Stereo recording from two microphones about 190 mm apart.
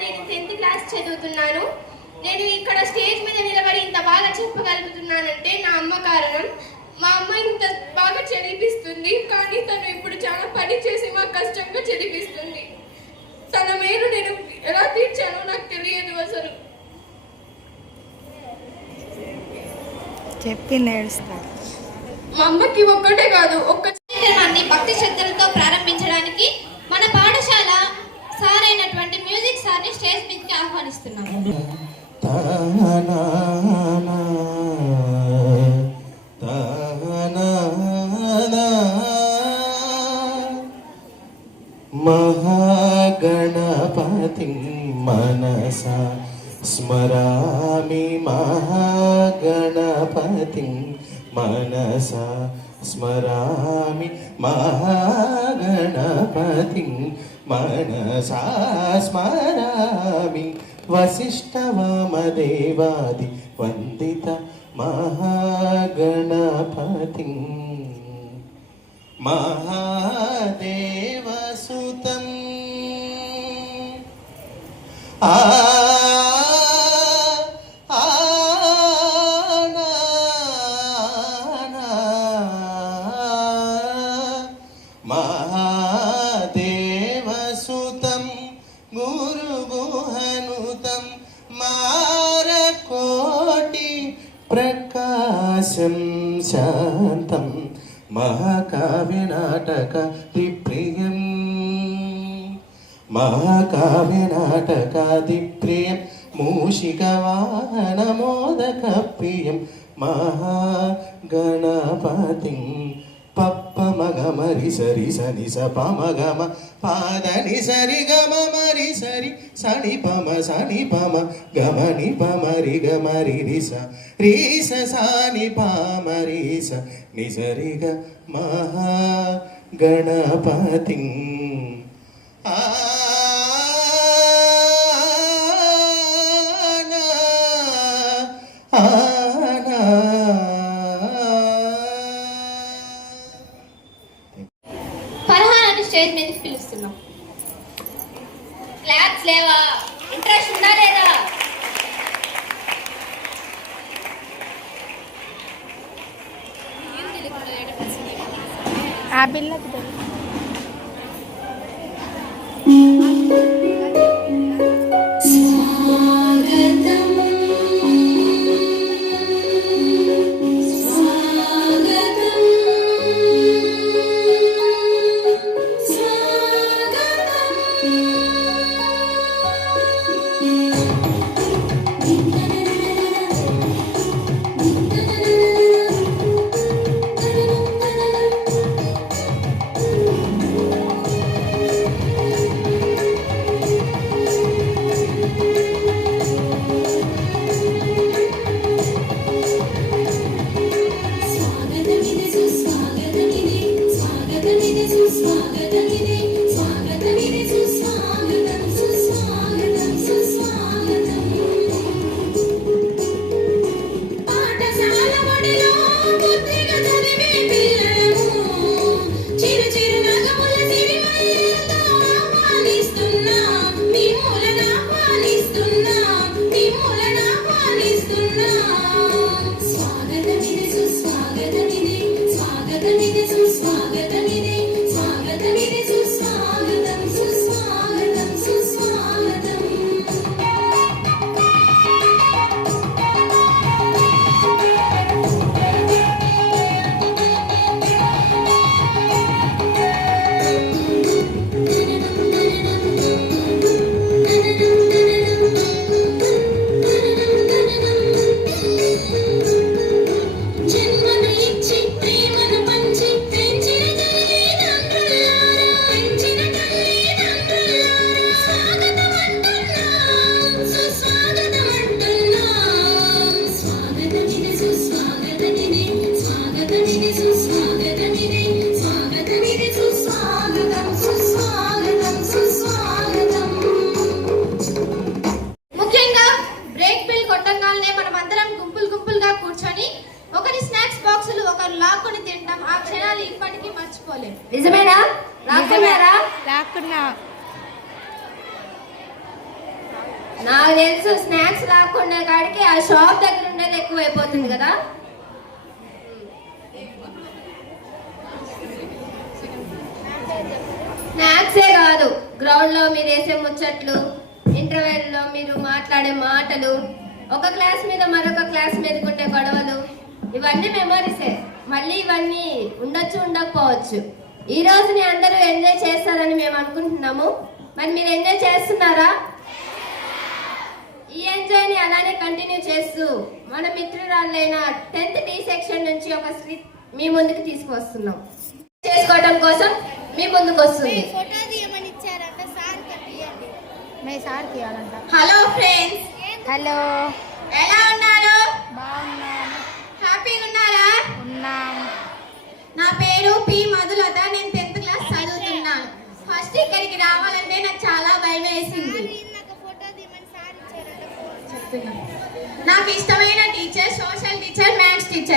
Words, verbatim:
నేను tenth class చదువుతున్నాను. నేను ఇక్కడ స్టేజ్ మీద నిలబడి ఇంత బాగా చెప్పగలుగుతున్నానంటే నా అమ్మ కారణం. మా అమ్మ ఇంత బాగా చదివిస్తుంది, కానీ తను ఇప్పుడు చాలా పని చేసి మా కష్టంగా చదివిస్తుంది. తన మేలు నేను ఎలా తీర్చానో నాకు తెలియదు అసలు. చెప్పి నేర్చుతాను. మా అమ్మకి ఒక్కటే కాదు, ఒక్క కార్యక్రమాన్ని భక్తి శ్రద్ధలతో ప్రారంభించడానికి మన పాఠశాల సార్ అయినటువంటి మ్యూజిక్ సార్ ని స్టేజ్ మీదకి ఆహ్వానిస్తున్నాము. మహాగణపతిం మనసా స్మరామి మహాగణపతిం మనసా స్మరామి మహాగణపతిం మనసా స్మరామి వసిష్ఠవామదేవాది వందిత మహాగణపతిం మహాదేవసుతం ఆ మహాదేవసుతం గురుగుహనుతం మారకోటి ప్రకాశం శాంతం మహాకావ్య నాటక దిప్రియం మహాకావ్య నాటకాదిప్రియం మూషికవాహనమోదక ప్రియం మహాగణపతిం పప్ప మగ మరి సరి సని స పమ గమ పాదని సరి గమ మరి సరి సని పమ సని పమ గమని పమరి గమరి రిస రీస సాని పామరి స నిసరి గ మహాగణపతిం ఆ స్టేజ్ మీదకి పిలుస్తున్నాం. క్లాప్స్ లేవా? ఇంట్రెస్ట్ ఉందా లేదా? ఆ పిల్లకి నిజమేనా? లాక్కున్నారా? లాక్కున్నా. నాకు తెలుసు స్నాక్స్ లాక్కునే కాడికి ఆ షాప్ దగ్గర ఉండేది ఎక్కువ అయిపోతుంది కదా. స్నాక్సే కాదు, గ్రౌండ్ లో మీరు వేసే ముచ్చట్లు, ఇంటర్వెల్ లో మీరు మాట్లాడే మాటలు, ఒక క్లాస్ మీద మరొక క్లాస్ మీద ఉండే గొడవలు, ఇవన్నీ మెమరీసే. మళ్ళీ ఇవన్నీ ఉండొచ్చు ఉండకపోవచ్చు. ఈ రోజుని అందరూ ఎంజాయ్ చేస్తారని మేము అనుకుంటున్నాము. మరి మీరు ఎంజాయ్ చేస్తున్నారా? ఈ ఎంజాయ్ ని అలానే కంటిన్యూ చేస్తూ మన మిత్రురాలైన టెన్త్ డి సెక్షన్ నుంచి ఒక స్క్రిప్ట్ మీ ముందుకు తీసుకువస్తున్నాం. చేసుకోవడం కోసం మీ ముందుకు వస్తుంది. Hello friends. హలో, ఎలా ఉన్నారు? బాగున్నాను. హ్యాపీగా ఉన్నారా? ఉన్నాం. నా పేరు పి మధులత. నేను టెన్త్ క్లాస్ చదువుతున్నాను. ఫస్ట్ ఇక్కడికి రావాలంటే నాకు చాలా భయం వేసింది. నాకు ఇష్టమైన teacher social teacher, maths teacher.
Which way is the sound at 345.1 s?
65° right (ahead or behind).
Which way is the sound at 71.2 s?
30° right (ahead or behind).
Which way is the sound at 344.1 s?
Centre (ahead or behind).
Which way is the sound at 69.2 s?
30° right (ahead or behind).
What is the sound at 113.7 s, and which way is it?
Music, 25° right (ahead or behind).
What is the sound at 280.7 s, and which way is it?
Music, centre (ahead or behind).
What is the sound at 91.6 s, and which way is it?
Music, 30° right (ahead or behind).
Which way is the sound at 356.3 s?
65° right (ahead or behind).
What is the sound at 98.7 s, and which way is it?
Speech, 30° right (ahead or behind).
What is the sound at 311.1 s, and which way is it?
A woman's voice, 65° right (ahead or behind).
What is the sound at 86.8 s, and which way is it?
Music, 30° right (ahead or behind).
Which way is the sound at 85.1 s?
30° right (ahead or behind).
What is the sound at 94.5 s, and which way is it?
Mantra, 25° right (ahead or behind).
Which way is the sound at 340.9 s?
45° left (ahead or behind).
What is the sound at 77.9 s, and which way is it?
Music, 25° right (ahead or behind).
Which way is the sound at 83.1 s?
30° right (ahead or behind).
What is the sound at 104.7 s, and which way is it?
Speech, 25° right (ahead or behind).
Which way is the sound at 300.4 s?
65° right (ahead or behind).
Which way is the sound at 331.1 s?
65° right (ahead or behind).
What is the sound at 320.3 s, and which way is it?
A woman's voice, 65° right (ahead or behind).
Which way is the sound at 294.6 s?
65° right (ahead or behind).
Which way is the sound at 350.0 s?
65° right (ahead or behind).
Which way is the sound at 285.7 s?
70° right (ahead or behind).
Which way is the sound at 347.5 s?
65° right (ahead or behind).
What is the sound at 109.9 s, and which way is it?
Speech, 25° right (ahead or behind).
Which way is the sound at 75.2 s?
30° right (ahead or behind).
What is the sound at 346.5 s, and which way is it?
A child's voice, 15° left (ahead or behind).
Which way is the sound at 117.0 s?
35° right (ahead or behind).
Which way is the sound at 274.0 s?
65° right (ahead or behind).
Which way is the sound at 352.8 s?
65° right (ahead or behind).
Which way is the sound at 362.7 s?
65° right (ahead or behind).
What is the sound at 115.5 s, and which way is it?
A man's voice, 30° right (ahead or behind).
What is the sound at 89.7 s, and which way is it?
Music, 30° right (ahead or behind).